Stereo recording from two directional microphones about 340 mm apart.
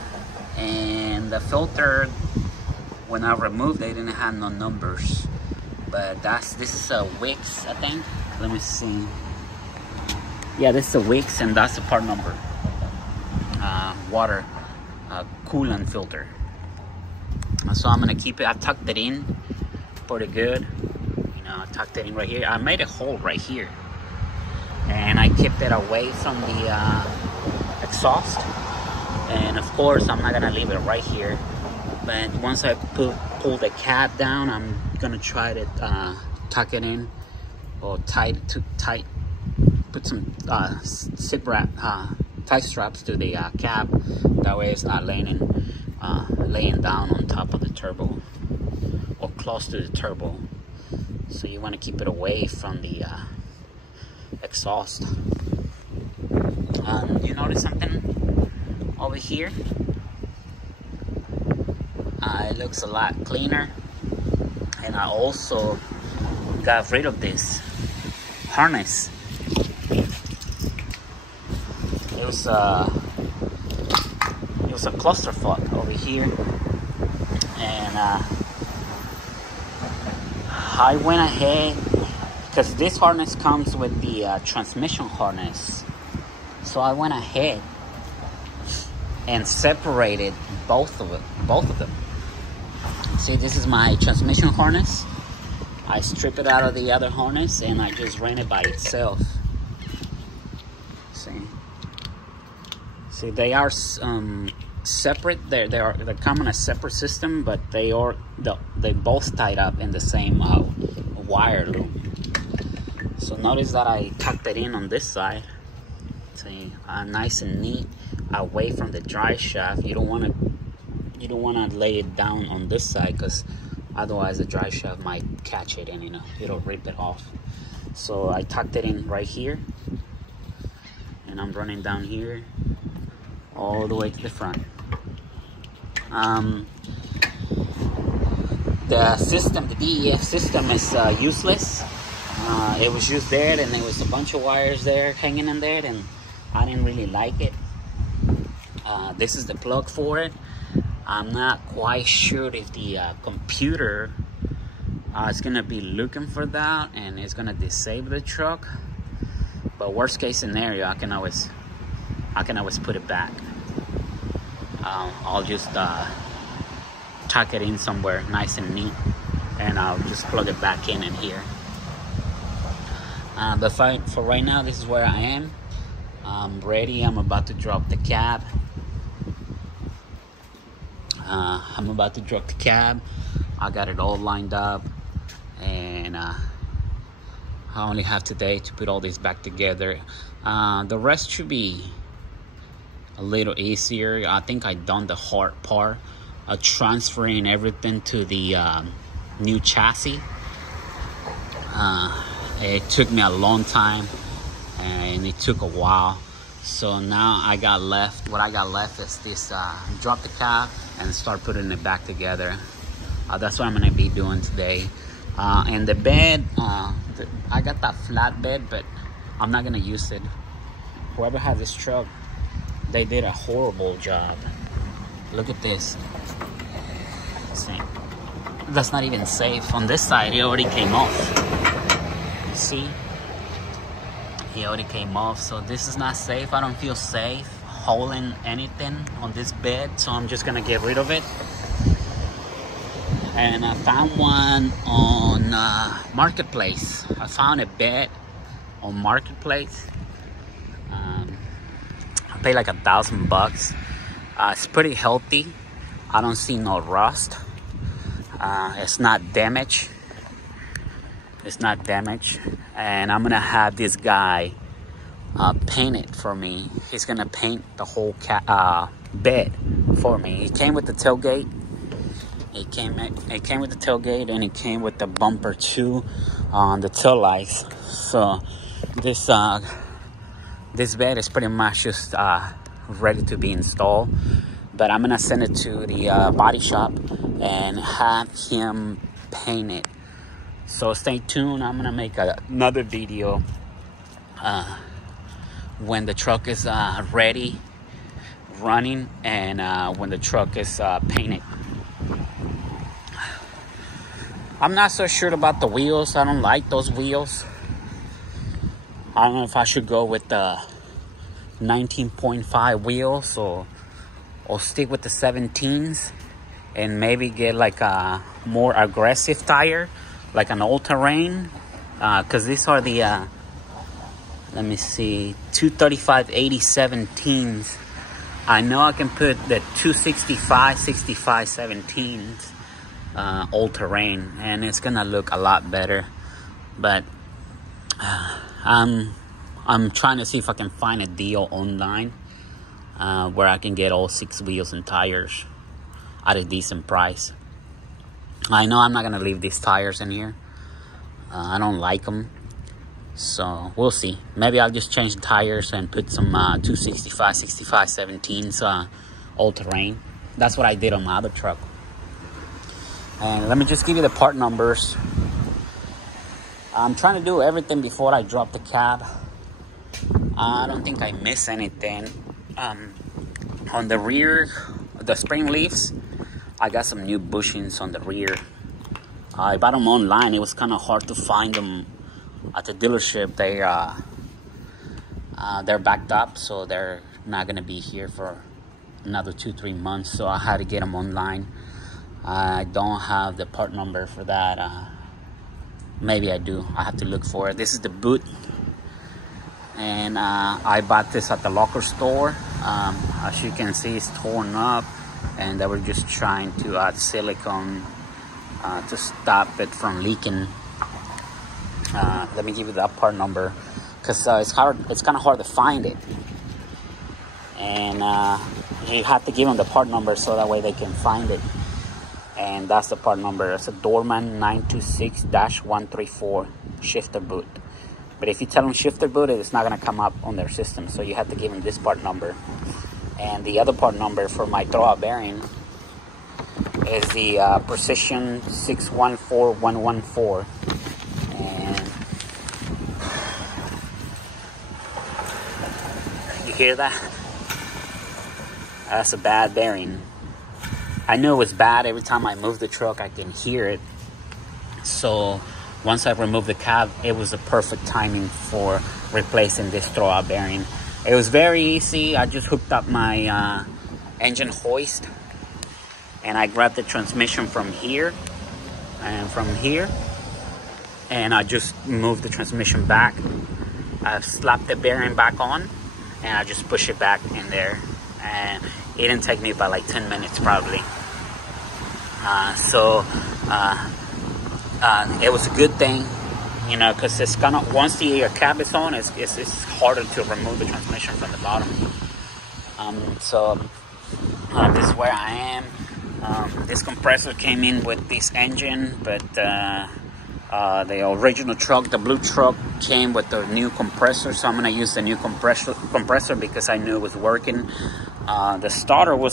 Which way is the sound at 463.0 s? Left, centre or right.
Centre.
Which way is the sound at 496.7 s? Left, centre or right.
Centre.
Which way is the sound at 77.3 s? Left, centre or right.
Centre.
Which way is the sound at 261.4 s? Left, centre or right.
Centre.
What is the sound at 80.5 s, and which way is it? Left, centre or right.
Speech, centre.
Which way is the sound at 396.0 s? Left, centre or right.
Centre.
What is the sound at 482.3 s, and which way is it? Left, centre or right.
Speech, centre.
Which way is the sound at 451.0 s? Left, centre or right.
Centre.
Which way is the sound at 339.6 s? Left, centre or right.
Centre.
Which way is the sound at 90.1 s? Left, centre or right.
Right.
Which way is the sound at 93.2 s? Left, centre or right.
Centre.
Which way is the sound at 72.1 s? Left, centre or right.
Centre.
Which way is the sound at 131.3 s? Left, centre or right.
Centre.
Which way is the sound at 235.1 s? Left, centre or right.
Centre.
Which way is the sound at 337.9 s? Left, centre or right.
Centre.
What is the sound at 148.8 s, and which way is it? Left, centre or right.
Speech, centre.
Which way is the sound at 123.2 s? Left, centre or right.
Centre.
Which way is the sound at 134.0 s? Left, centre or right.
Centre.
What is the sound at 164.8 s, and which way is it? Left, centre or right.
Speech, centre.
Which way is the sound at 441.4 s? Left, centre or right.
Centre.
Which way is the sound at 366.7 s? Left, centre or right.
Centre.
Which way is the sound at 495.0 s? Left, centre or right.
Centre.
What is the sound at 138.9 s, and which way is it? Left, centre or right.
Speech, centre.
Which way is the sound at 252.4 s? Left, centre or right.
Centre.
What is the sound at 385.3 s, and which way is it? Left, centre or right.
Speech, centre.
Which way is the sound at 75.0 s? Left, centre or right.
Centre.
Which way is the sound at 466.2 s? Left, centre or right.
Centre.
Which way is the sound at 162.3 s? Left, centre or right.
Centre.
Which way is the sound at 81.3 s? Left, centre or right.
Right.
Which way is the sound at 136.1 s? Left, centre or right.
Centre.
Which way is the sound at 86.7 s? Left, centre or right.
Centre.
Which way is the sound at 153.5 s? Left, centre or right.
Centre.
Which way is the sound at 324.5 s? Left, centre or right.
Centre.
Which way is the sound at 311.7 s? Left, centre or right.
Centre.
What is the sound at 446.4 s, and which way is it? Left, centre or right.
Speech, centre.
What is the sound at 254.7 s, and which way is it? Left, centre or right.
Speech, centre.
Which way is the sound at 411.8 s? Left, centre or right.
Centre.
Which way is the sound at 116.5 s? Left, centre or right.
Centre.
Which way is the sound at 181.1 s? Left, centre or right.
Centre.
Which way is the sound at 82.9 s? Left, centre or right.
Centre.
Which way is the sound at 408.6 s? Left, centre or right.
Centre.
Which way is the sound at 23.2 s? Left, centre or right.
Centre.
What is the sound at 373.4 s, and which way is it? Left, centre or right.
Speech, centre.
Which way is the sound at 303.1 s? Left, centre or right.
Centre.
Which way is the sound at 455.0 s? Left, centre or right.
Centre.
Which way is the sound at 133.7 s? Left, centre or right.
Centre.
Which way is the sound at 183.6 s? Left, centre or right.
Centre.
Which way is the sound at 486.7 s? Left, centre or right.
Centre.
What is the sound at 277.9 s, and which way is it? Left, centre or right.
Speech, centre.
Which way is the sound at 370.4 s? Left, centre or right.
Centre.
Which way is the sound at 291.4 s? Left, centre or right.
Centre.